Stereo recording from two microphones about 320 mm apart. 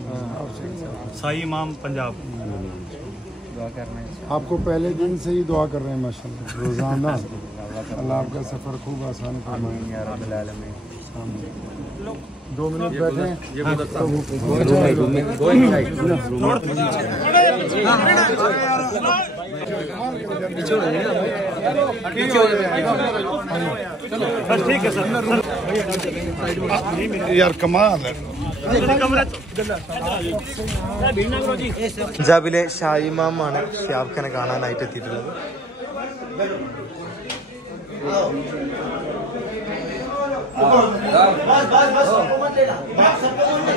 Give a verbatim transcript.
साई इमाम पंजाब। दुआ करना है आपको, पहले दिन से ही दुआ कर रहे हैं माशाल्लाह रोज़ाना। अल्लाह आपका सफ़र खूब आसान फरमाए या रब्बुल आलमीन। दो मिनट बैठे ठीक है सर यार कमाल है। പഞ്ചാബിലെ ഷാഹി ഇമാമാണ് ഷിഹാബ് ഖാനെ കാണാനായിട്ട് എത്തിയിട്ടുള്ളത്.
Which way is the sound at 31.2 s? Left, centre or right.
Centre.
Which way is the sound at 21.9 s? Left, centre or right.
Centre.